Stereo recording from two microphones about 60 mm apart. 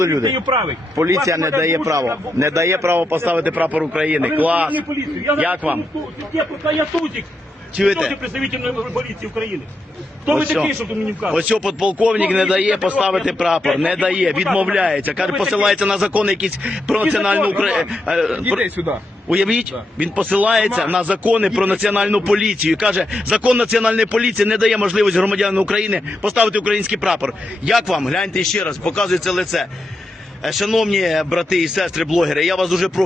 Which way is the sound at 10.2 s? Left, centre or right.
Right.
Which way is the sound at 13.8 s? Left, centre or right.
Centre.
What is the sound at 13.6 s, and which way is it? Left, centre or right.
A man's voice, centre.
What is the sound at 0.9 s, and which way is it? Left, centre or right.
A man's voice, right.